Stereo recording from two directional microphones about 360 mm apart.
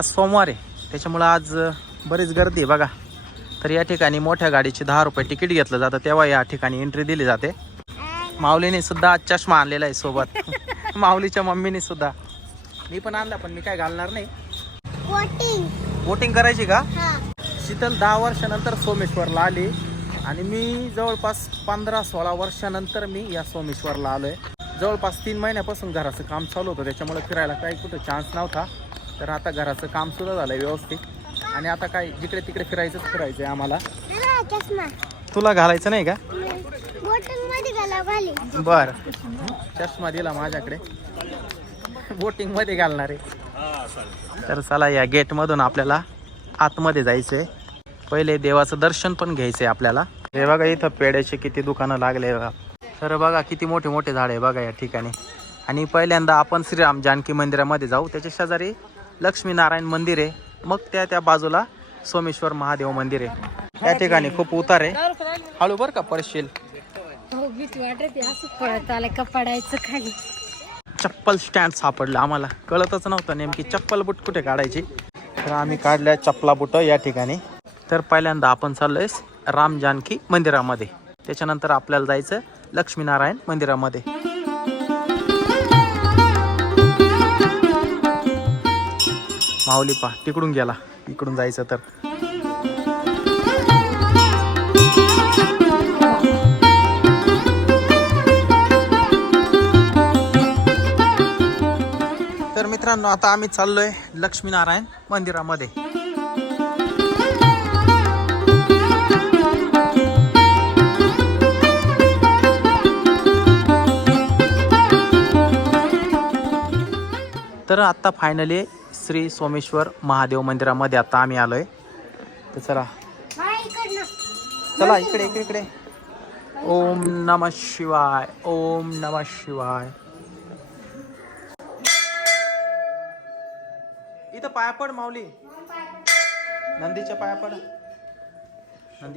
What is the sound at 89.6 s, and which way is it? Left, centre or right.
Speech, centre.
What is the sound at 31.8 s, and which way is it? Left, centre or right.
Speech, centre.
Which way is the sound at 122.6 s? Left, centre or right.
Centre.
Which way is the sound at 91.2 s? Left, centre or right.
Centre.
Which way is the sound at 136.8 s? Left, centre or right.
Centre.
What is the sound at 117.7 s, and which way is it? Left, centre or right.
Speech, centre.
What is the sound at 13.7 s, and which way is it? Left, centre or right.
Speech, centre.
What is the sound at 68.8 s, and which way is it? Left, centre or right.
A man's voice, centre.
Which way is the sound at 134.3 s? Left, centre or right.
Centre.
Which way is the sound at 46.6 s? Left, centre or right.
Centre.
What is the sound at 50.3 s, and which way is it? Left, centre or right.
A man's voice, centre.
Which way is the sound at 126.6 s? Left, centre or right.
Centre.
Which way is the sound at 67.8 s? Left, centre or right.
Centre.